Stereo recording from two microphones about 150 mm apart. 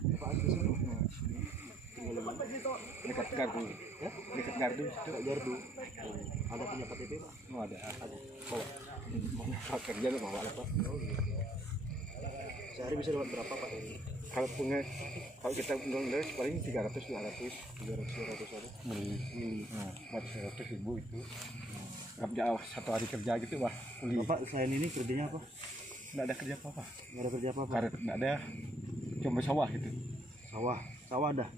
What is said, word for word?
Dekat gardu, ya? Dekat gardu, dekat gardu. Ada punya K T P Pak? Oh ada, ada. Bawa. Mau kerja lu bawa apa? Oh gitu. Sehari bisa dapat berapa Pak ini? Kalau punya, kalau kita nulis paling tiga ratus, dua ratus, tiga ratus, dua ratus ada. Mili, mili. Nah, buat seratus ribu itu. Kerja satu hari kerja gitu Pak. Bapak selain ini kerjanya apa? Nggak ada kerja apa-apa. Nggak ada kerja apa-apa? Karet nggak ada. Cuma sawah gitu. Sawah, sawah ada.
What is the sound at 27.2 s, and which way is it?
Speech, 50° right (ahead or behind).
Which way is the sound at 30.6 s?
50° right (ahead or behind).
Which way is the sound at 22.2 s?
5° left (ahead or behind).